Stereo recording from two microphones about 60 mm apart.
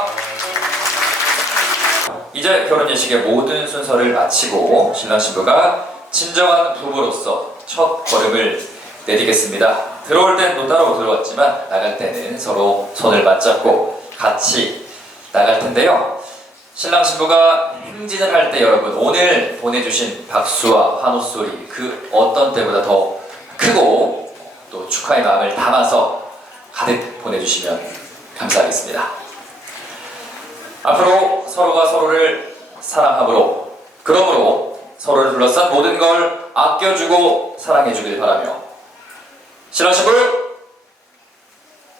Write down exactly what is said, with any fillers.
이제 결혼 예식의 모든 순서를 마치고 신랑 신부가 진정한 부부로서 첫 걸음을 내디겠습니다. 들어올 땐 또 따로 들어왔지만 나갈 때는 서로 손을 맞잡고 같이 나갈 텐데요. 신랑 신부가 행진을 할 때 여러분 오늘 보내주신 박수와 환호 소리 그 어떤 때보다 더 크고 또 축하의 마음을 담아서 가득 보내주시면 감사하겠습니다. 앞으로 서로가 서로를 사랑함으로 그러므로 서로를 둘러싼 모든 걸 아껴주고 사랑해주길 바라며 신랑 신부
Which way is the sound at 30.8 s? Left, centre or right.
Centre.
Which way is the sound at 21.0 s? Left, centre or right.
Centre.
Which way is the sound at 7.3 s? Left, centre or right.
Centre.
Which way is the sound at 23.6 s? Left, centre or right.
Centre.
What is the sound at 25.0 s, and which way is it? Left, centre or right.
A man's voice, centre.